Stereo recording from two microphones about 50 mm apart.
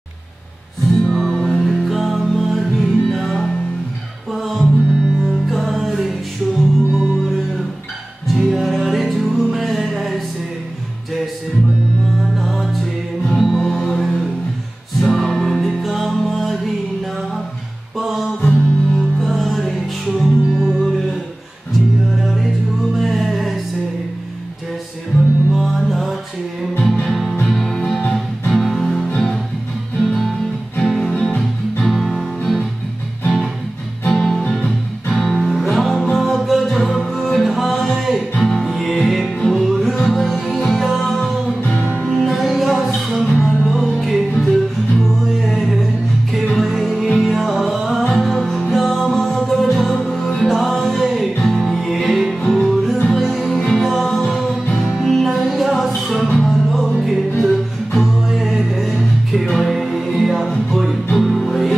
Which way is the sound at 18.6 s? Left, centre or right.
Centre.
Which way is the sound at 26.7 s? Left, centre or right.
Centre.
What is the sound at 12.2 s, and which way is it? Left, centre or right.
Music, centre.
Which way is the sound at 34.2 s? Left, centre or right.
Centre.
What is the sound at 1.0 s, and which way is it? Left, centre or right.
Music, centre.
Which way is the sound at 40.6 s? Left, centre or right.
Centre.